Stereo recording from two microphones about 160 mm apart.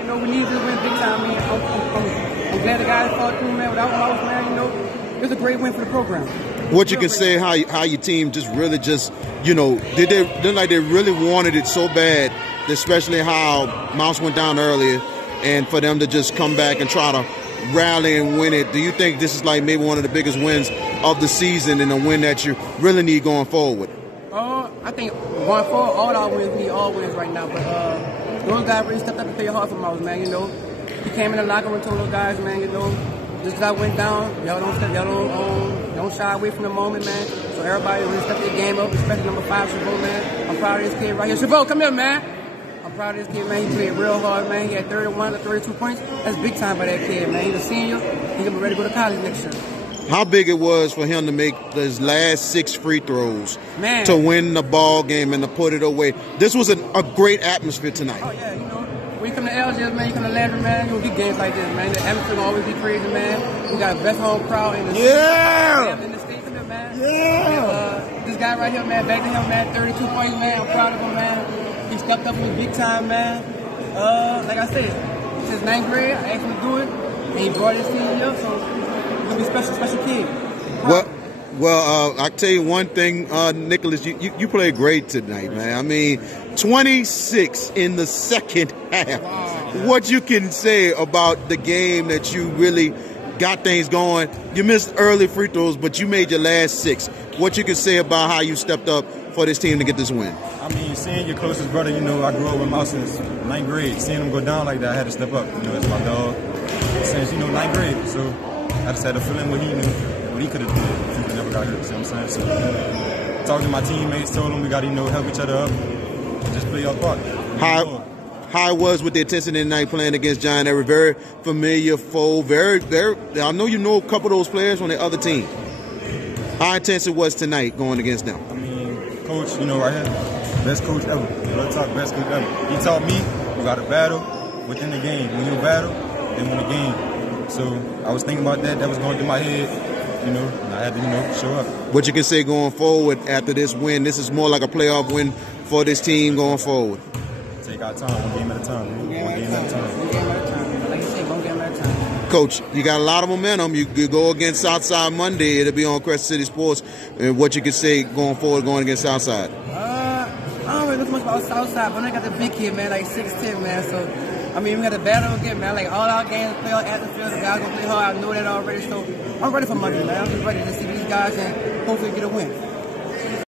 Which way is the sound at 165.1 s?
5° right (ahead or behind).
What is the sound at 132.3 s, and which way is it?
A man's voice, centre (ahead or behind).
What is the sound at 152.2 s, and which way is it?
A man's voice, centre (ahead or behind).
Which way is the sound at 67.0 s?
65° left (ahead or behind).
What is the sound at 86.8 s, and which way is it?
A man's voice, 5° left (ahead or behind).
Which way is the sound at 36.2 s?
10° right (ahead or behind).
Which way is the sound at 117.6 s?
5° left (ahead or behind).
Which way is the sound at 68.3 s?
Centre (ahead or behind).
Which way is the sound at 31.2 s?
10° right (ahead or behind).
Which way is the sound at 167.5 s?
10° right (ahead or behind).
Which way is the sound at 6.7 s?
5° left (ahead or behind).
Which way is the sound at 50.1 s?
5° left (ahead or behind).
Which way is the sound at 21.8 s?
5° left (ahead or behind).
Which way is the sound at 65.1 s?
35° right (ahead or behind).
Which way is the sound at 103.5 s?
10° right (ahead or behind).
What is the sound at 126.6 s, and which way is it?
A man's voice, 10° left (ahead or behind).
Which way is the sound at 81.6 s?
15° left (ahead or behind).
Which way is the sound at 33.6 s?
10° right (ahead or behind).